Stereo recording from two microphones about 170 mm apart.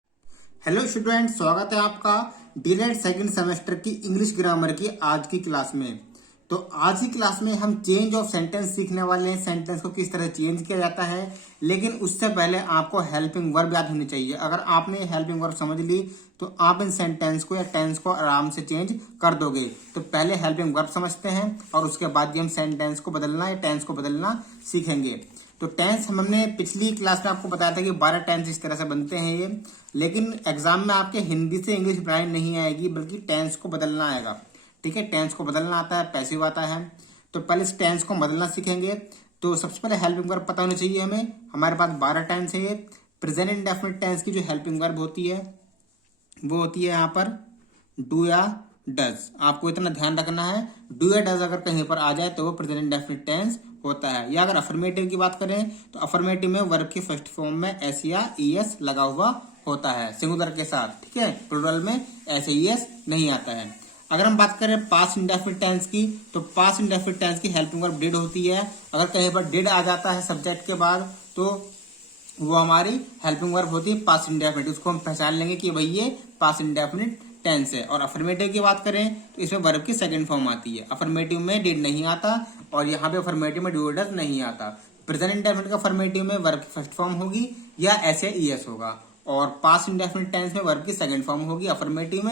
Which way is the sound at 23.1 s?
20° left (ahead or behind).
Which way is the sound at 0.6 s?
20° left (ahead or behind).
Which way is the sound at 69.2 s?
25° left (ahead or behind).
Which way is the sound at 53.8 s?
40° left (ahead or behind).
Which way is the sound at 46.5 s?
45° left (ahead or behind).